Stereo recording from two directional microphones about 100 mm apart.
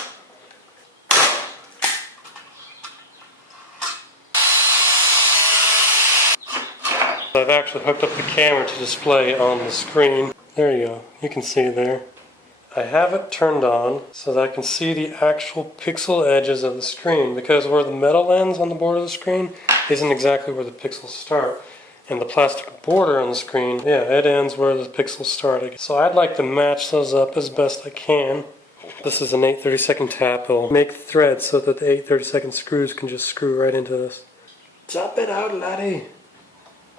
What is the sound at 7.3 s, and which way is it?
Speech, 20° left (ahead or behind).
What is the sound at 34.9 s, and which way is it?
A man's voice, 15° left (ahead or behind).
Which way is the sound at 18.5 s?
10° left (ahead or behind).